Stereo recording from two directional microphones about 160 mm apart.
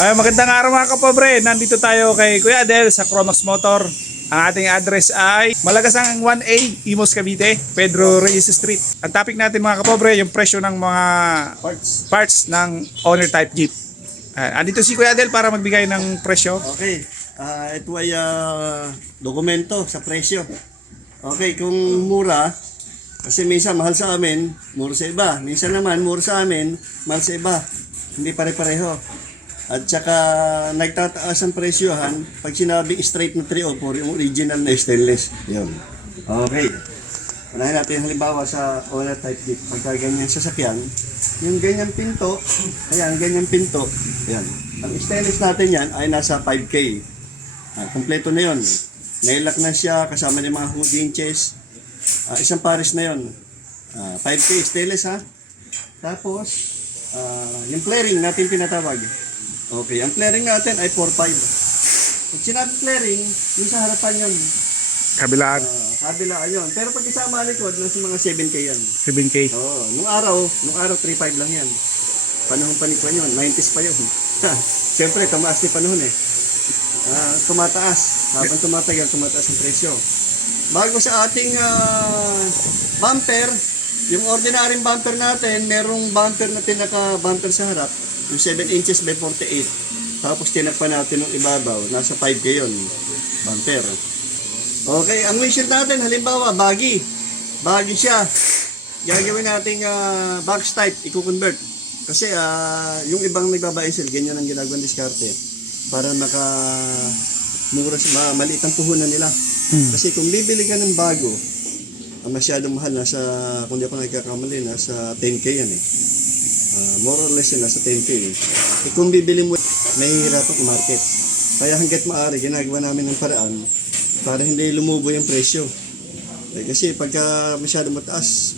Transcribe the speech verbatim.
Ay, magandang araw mga kapobre. Nandito tayo kay Kuya Adel sa Cronox Motor. Ang ating address ay Malagasang one A, Imos, Cavite, Pedro Reyes Street. Ang topic natin mga kapobre, yung presyo ng mga parts, parts ng owner type Jeep. Uh, andito si Kuya Adel para magbigay ng presyo. Okay, uh, ito ay uh, dokumento sa presyo. Okay, kung mura, kasi minsan mahal sa amin, mura sa iba. Minsan naman mura sa amin, mahal sa iba. Hindi pare-pareho. At saka nagtataas ang presyohan pag sinabing straight na three oh four, yung original na stainless. Yun. Okay. Unahin natin halimbawa sa owner type Jeep. Pagka ganyan sasakyan, yung ganyan pinto, ayan, ganyan pinto, ayan. Ang stainless natin yan ay nasa five K. Ah, kompleto na yun. Nailak na siya kasama ng mga hood inches. Ah, isang pares na yun. Ah, five K stainless ha. Tapos, ah, yung flaring natin pinatawag. Okay, ang flaring natin ay four five. Pag sinabi flaring, yung sa harapan yun. Kabilaan. Uh, kabilaan yun. Pero pag isama likod, nasa mga seven K yan. seven K? Oo. Nung araw, nung araw three five lang yan. Panahon pa ni Kwan yun. nineties pa yun. Siyempre, tumaas ni panahon eh. Uh, tumataas. Habang tumatagal, tumataas ang presyo. Bago sa ating uh, bumper, yung ordinary bumper natin, merong bumper na tinaka-bumper sa harap. Yung seven inches by forty-eight. Tapos tinakpan natin ng ibabaw. Nasa five K yun. Bumper. Okay, ang windshield natin, halimbawa, baggy. Baggy siya. Gagawin natin uh, box type, i-convert. Kasi uh, yung ibang nagbabaisel, ganyan ang ginagawang diskarte. Para maka mura, ma maliit ang puhunan nila. Hmm. Kasi kung bibili ka ng bago, ang masyadong mahal, nasa, kung di ako nagkakamali, nasa ten K yan eh. Uh, more or less yun, nasa ten K. E kung bibili mo, mahihirapang i-market. Kaya hanggat maaari, ginagawa namin ng paraan para hindi lumubo yung presyo. Eh, kasi pagka masyado mataas,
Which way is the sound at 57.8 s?
20° left (ahead or behind).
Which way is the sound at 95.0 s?
25° left (ahead or behind).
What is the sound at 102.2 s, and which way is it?
Speech, 20° left (ahead or behind).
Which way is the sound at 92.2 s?
25° left (ahead or behind).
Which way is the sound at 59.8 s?
15° left (ahead or behind).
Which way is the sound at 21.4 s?
10° left (ahead or behind).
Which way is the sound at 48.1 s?
20° left (ahead or behind).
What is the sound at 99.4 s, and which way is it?
Speech, 25° left (ahead or behind).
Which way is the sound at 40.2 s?
20° left (ahead or behind).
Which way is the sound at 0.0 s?
Centre (ahead or behind).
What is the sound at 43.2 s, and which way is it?
A man's voice, 15° left (ahead or behind).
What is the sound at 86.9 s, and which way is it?
Speech, 25° left (ahead or behind).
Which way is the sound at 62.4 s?
20° left (ahead or behind).